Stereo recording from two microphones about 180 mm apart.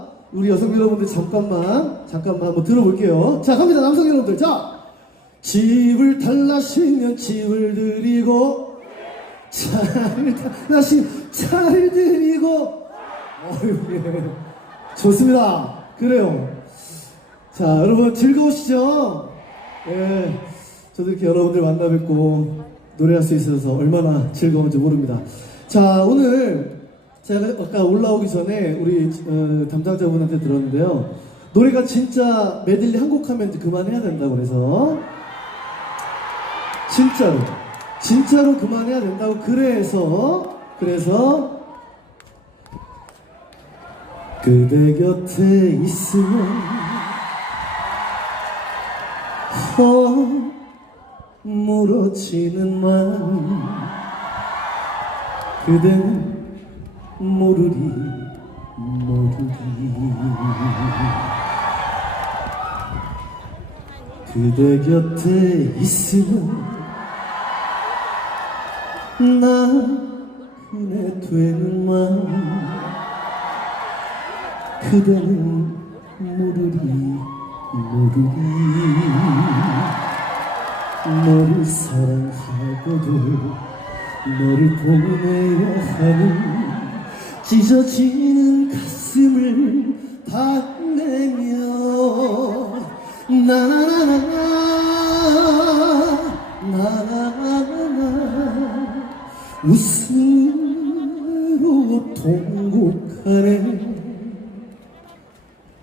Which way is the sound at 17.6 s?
55° left (ahead or behind).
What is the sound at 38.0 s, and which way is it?
A man's voice, 55° left (ahead or behind).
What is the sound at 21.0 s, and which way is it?
Speech, 60° left (ahead or behind).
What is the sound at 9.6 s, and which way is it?
Speech, 55° left (ahead or behind).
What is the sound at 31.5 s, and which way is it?
A man's voice, 55° left (ahead or behind).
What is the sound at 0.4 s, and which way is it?
Speech, 55° left (ahead or behind).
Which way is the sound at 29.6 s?
55° left (ahead or behind).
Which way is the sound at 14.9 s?
55° left (ahead or behind).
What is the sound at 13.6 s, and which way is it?
Speech, 55° left (ahead or behind).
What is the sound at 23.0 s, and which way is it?
A man's voice, 55° left (ahead or behind).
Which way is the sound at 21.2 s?
55° left (ahead or behind).